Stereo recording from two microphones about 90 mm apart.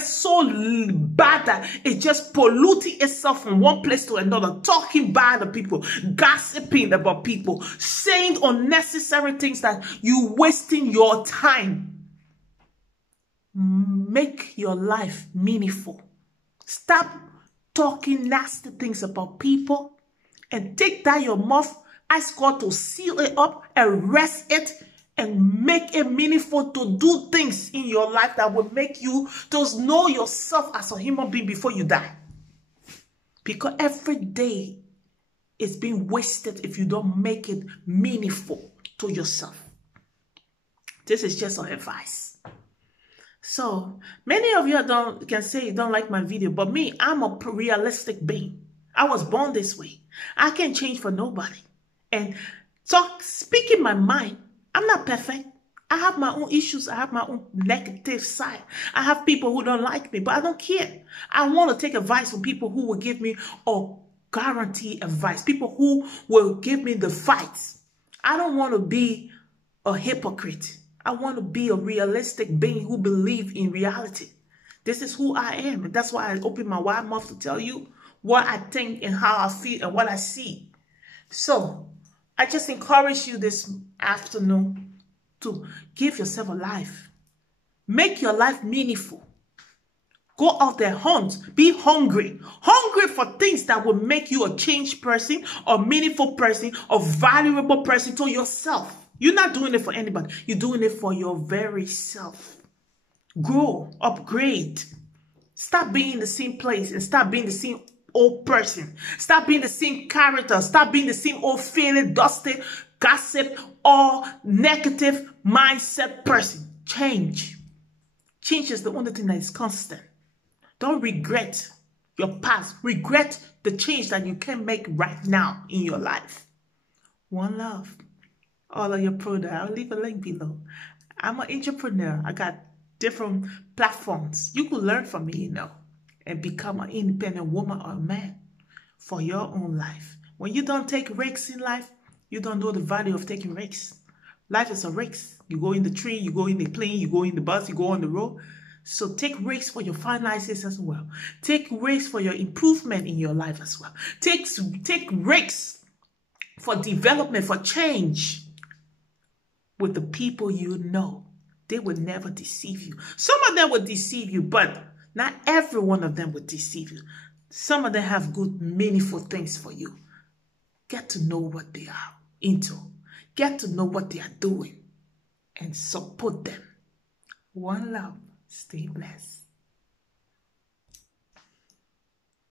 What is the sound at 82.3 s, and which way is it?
A man's voice, 20° right (ahead or behind).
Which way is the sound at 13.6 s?
35° right (ahead or behind).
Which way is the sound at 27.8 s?
30° right (ahead or behind).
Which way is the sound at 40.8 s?
10° right (ahead or behind).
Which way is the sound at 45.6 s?
20° right (ahead or behind).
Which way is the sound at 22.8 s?
20° right (ahead or behind).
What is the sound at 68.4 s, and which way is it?
A man's voice, 25° right (ahead or behind).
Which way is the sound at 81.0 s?
30° right (ahead or behind).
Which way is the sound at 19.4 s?
10° right (ahead or behind).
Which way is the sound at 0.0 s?
20° right (ahead or behind).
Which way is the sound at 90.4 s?
15° right (ahead or behind).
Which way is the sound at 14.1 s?
20° right (ahead or behind).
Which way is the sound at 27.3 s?
15° right (ahead or behind).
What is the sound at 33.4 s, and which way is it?
Speech, 15° right (ahead or behind).